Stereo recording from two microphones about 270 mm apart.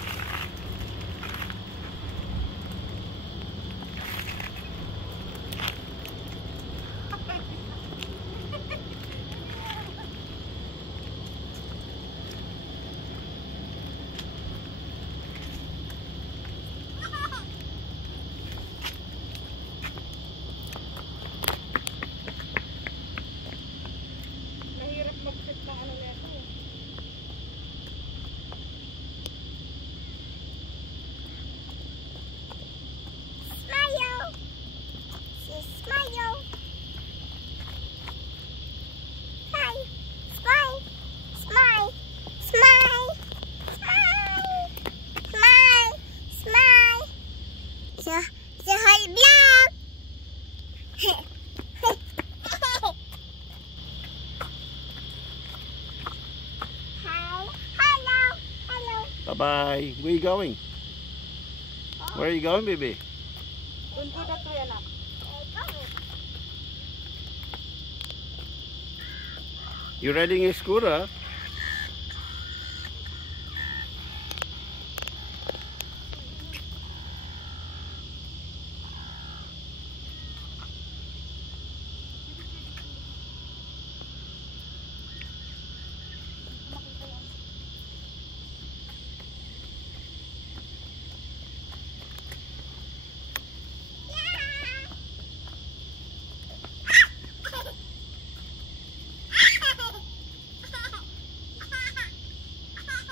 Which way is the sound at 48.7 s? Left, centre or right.
Right.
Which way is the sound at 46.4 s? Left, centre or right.
Centre.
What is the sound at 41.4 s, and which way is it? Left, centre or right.
Cat, right.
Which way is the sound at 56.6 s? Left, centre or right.
Centre.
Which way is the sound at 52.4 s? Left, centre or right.
Centre.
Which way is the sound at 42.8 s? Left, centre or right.
Right.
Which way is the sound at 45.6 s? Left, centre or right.
Right.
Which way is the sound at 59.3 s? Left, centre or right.
Centre.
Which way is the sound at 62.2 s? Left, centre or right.
Centre.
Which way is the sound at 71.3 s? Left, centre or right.
Right.